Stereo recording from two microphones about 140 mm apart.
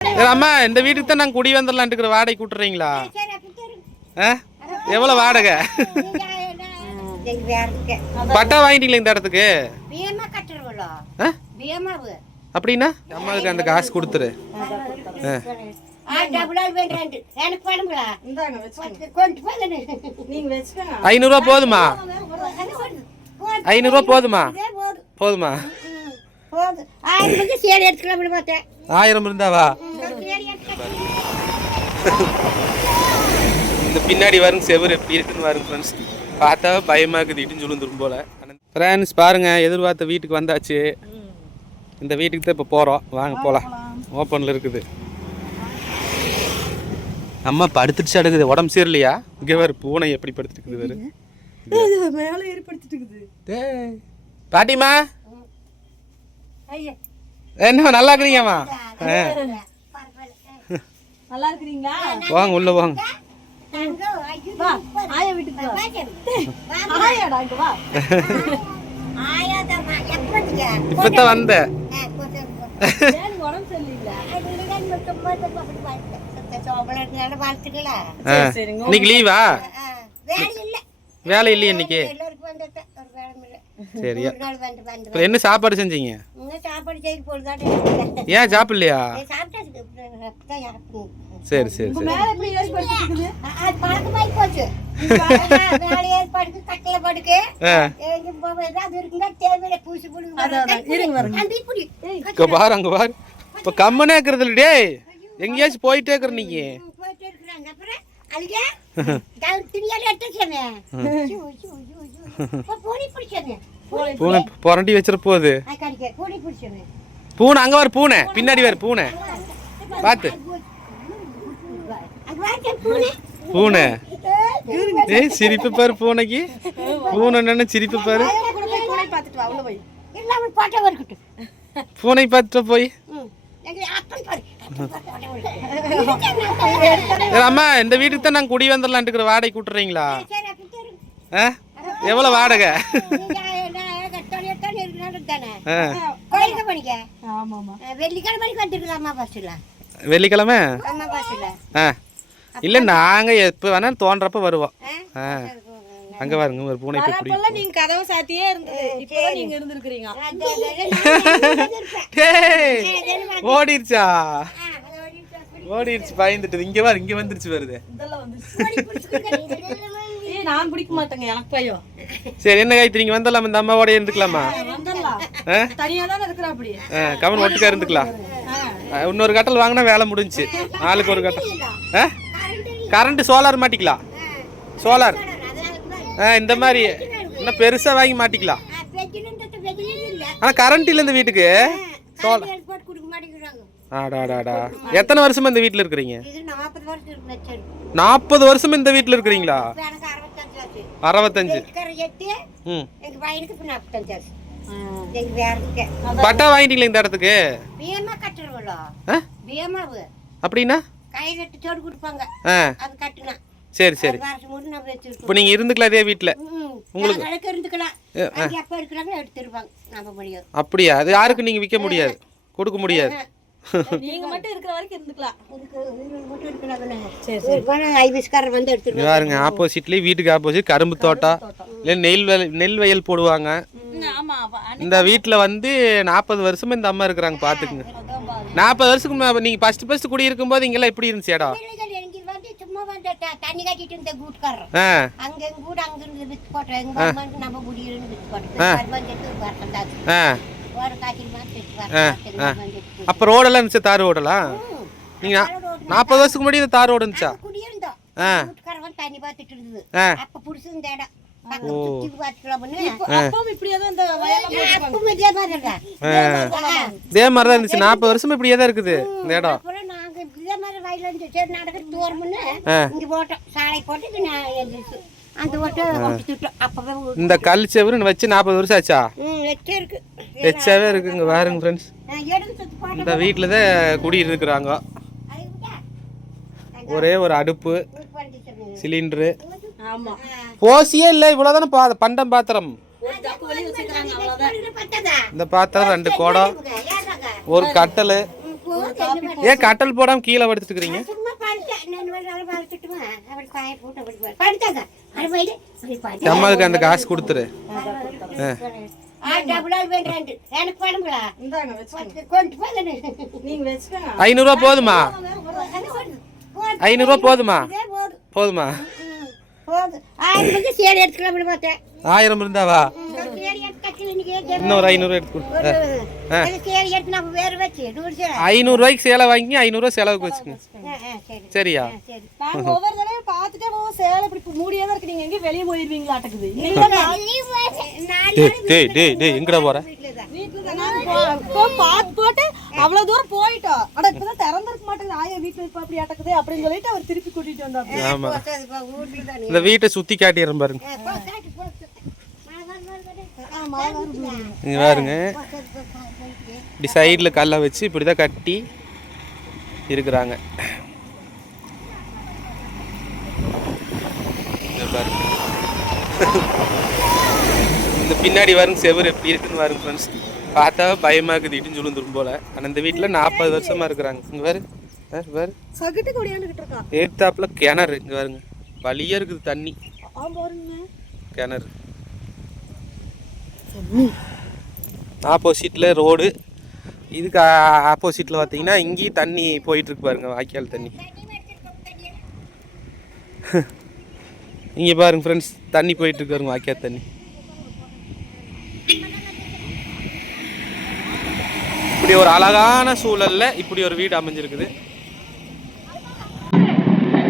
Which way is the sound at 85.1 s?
10° right (ahead or behind).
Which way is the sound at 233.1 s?
5° right (ahead or behind).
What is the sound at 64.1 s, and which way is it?
Speech, 15° right (ahead or behind).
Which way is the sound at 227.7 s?
70° left (ahead or behind).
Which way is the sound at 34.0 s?
Centre (ahead or behind).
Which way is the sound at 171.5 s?
90° right.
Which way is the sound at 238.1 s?
20° right (ahead or behind).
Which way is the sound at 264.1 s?
85° right.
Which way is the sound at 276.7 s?
20° right (ahead or behind).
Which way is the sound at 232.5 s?
25° right (ahead or behind).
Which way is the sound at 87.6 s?
50° left (ahead or behind).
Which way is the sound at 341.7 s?
45° right (ahead or behind).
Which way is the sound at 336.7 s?
15° left (ahead or behind).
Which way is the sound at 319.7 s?
20° right (ahead or behind).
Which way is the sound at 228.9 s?
25° right (ahead or behind).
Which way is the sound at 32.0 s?
Centre (ahead or behind).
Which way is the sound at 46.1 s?
90° right.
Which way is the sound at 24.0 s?
10° right (ahead or behind).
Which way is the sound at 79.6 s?
20° right (ahead or behind).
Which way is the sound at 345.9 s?
15° right (ahead or behind).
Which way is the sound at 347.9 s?
Centre (ahead or behind).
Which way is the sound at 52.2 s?
15° right (ahead or behind).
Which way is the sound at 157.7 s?
90° right.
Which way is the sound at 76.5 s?
20° right (ahead or behind).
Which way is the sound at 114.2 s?
10° right (ahead or behind).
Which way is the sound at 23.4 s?
5° right (ahead or behind).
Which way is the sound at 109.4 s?
5° left (ahead or behind).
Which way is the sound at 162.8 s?
55° right (ahead or behind).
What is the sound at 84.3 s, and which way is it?
Speech, 25° right (ahead or behind).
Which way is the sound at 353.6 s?
30° left (ahead or behind).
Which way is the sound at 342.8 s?
45° right (ahead or behind).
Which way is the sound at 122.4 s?
20° right (ahead or behind).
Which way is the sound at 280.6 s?
15° right (ahead or behind).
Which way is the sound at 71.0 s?
5° left (ahead or behind).